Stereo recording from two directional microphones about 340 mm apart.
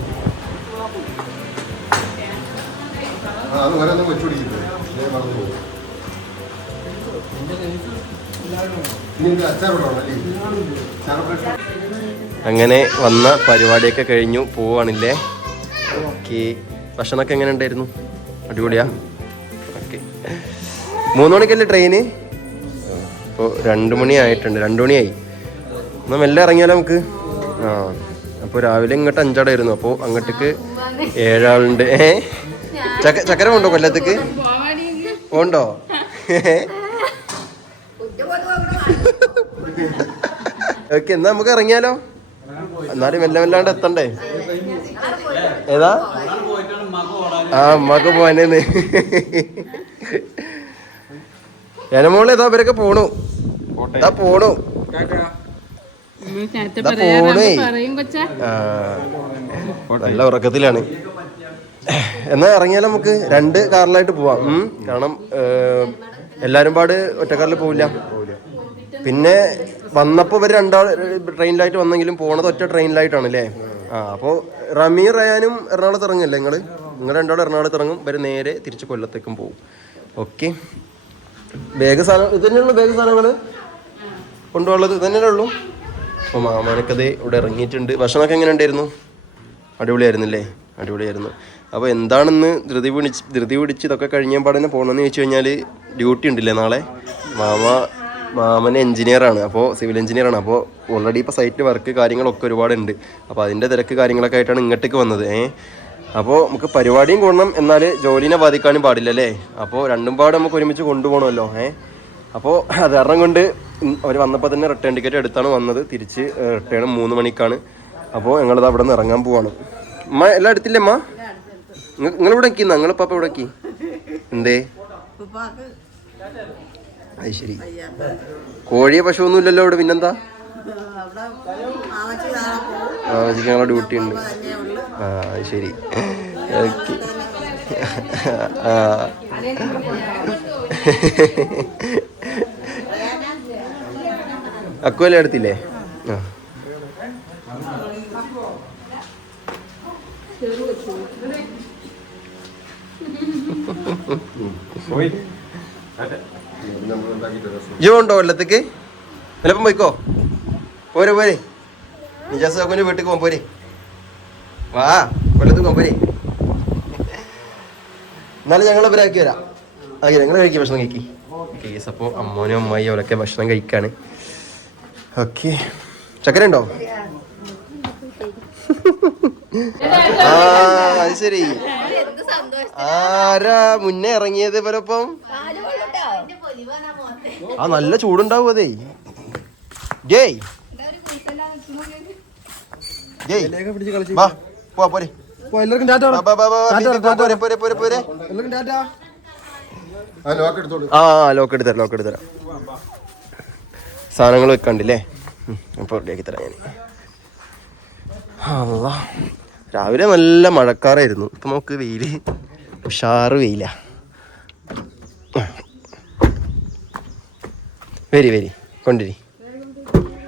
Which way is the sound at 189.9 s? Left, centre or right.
Centre.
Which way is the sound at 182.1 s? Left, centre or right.
Right.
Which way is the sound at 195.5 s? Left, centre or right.
Centre.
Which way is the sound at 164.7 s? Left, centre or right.
Centre.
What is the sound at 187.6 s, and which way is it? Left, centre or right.
Speech, centre.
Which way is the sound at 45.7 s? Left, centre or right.
Centre.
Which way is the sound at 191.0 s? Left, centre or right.
Centre.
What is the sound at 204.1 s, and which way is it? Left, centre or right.
A man's voice, centre.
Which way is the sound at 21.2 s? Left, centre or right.
Centre.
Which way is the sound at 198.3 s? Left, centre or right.
Centre.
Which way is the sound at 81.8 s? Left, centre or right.
Centre.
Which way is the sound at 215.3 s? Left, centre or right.
Centre.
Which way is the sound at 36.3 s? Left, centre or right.
Centre.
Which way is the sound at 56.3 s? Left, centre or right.
Centre.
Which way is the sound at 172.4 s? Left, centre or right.
Centre.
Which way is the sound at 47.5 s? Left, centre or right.
Centre.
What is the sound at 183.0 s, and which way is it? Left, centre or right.
Speech, centre.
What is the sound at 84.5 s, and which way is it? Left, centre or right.
A man's voice, centre.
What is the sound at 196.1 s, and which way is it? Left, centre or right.
Speech, centre.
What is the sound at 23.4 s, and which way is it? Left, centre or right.
A man's voice, centre.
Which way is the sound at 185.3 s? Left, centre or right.
Left.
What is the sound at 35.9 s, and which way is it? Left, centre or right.
Chuckle, right.